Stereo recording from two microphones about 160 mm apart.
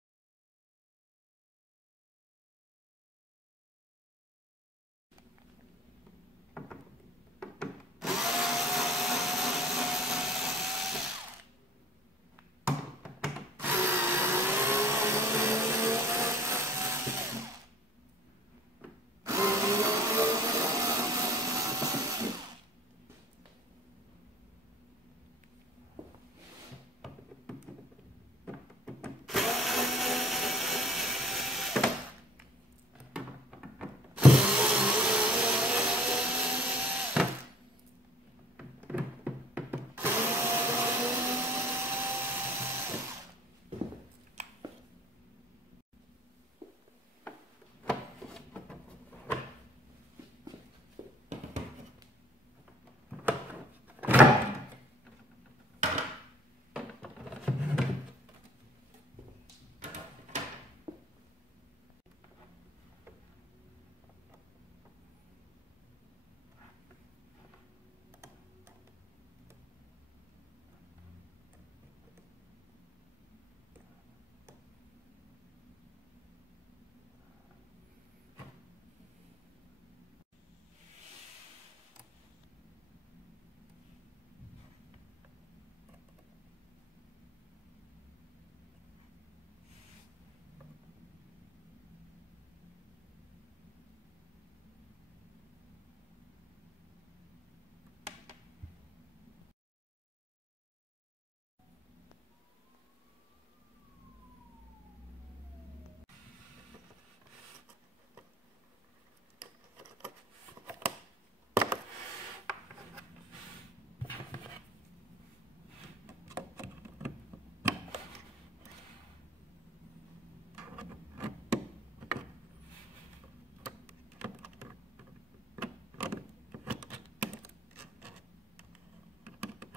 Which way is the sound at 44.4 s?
45° right (ahead or behind).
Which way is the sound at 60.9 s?
30° right (ahead or behind).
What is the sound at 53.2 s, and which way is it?
Drawer open or close, 10° right (ahead or behind).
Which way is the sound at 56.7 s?
Centre (ahead or behind).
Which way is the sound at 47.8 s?
5° left (ahead or behind).